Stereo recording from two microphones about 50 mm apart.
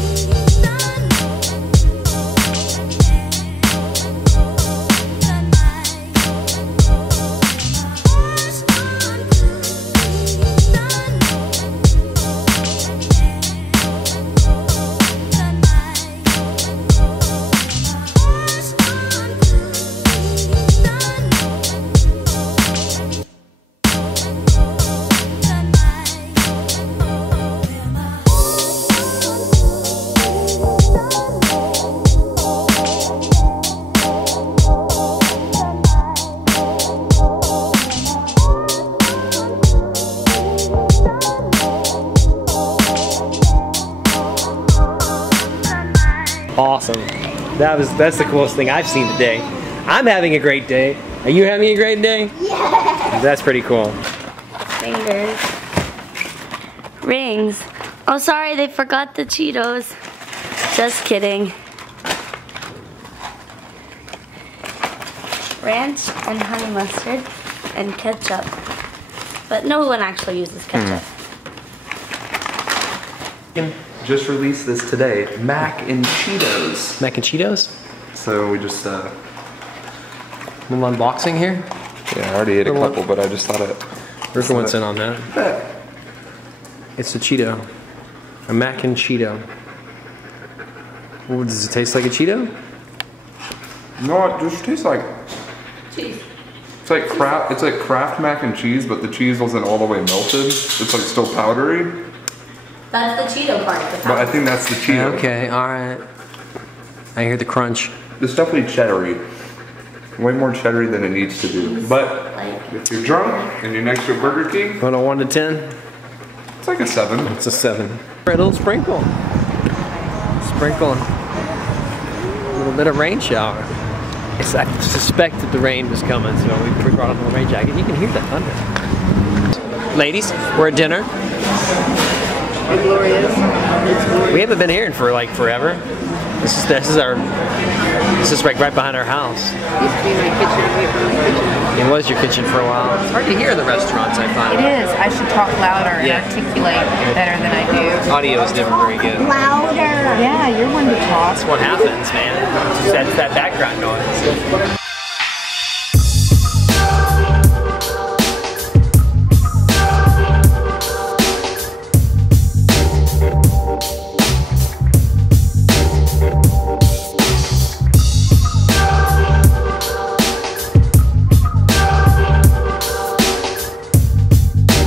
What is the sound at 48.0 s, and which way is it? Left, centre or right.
A child's voice, centre.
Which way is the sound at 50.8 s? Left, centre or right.
Right.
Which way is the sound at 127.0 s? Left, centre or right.
Centre.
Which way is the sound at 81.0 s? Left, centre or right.
Centre.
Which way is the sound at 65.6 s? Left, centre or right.
Right.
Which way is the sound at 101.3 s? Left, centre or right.
Centre.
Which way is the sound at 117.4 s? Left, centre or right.
Left.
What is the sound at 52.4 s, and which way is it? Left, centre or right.
A child's voice, centre.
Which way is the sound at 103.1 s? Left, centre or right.
Right.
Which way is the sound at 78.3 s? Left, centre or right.
Right.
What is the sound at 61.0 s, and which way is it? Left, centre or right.
Speech, right.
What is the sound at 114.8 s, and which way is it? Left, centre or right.
Speech, left.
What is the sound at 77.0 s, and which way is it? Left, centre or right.
Speech, left.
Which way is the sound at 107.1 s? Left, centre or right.
Centre.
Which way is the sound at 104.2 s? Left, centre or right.
Centre.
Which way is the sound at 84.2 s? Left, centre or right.
Left.